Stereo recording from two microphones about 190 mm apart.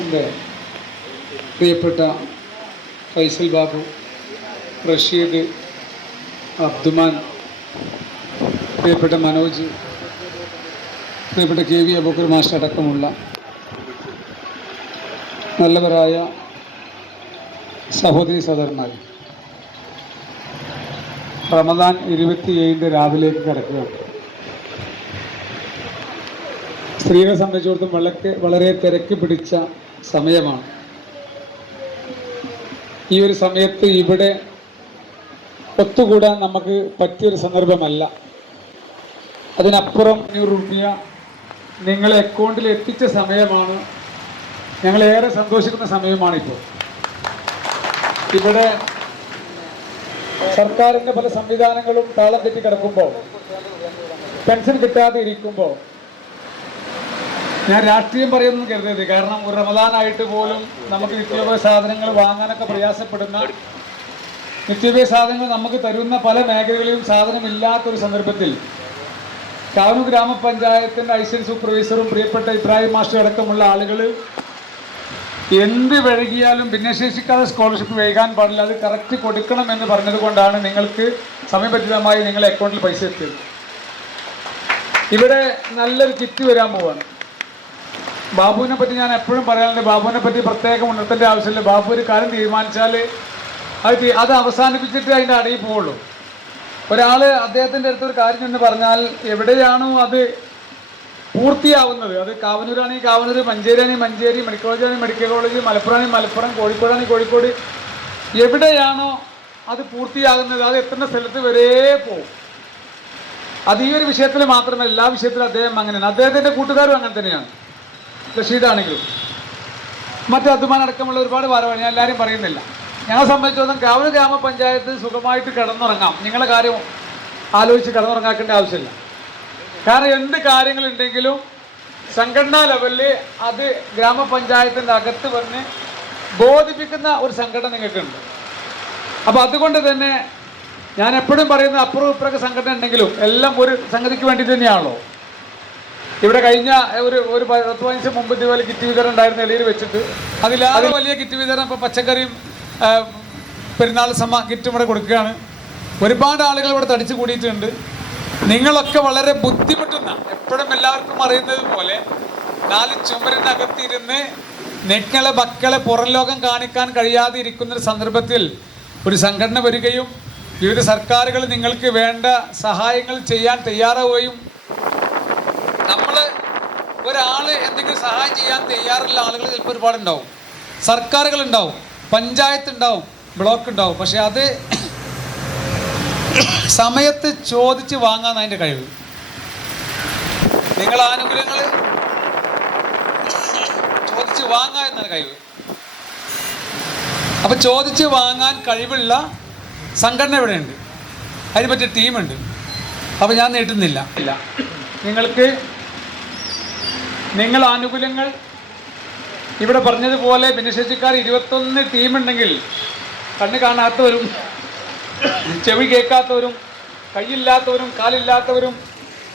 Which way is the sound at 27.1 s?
35° right (ahead or behind).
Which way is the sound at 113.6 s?
10° left (ahead or behind).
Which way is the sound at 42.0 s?
30° right (ahead or behind).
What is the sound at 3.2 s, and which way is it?
Speech, 65° left (ahead or behind).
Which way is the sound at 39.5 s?
30° right (ahead or behind).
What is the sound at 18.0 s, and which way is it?
Speech, 40° left (ahead or behind).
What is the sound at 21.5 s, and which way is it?
Speech, 15° left (ahead or behind).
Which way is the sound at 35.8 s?
25° right (ahead or behind).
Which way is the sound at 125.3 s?
10° left (ahead or behind).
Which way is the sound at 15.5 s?
40° left (ahead or behind).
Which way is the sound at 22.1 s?
Centre (ahead or behind).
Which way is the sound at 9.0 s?
55° left (ahead or behind).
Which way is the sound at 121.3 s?
10° left (ahead or behind).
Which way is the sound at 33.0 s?
35° right (ahead or behind).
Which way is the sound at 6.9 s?
30° left (ahead or behind).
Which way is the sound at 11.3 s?
45° left (ahead or behind).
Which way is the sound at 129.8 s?
10° left (ahead or behind).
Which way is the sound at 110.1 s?
10° left (ahead or behind).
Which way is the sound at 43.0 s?
50° right (ahead or behind).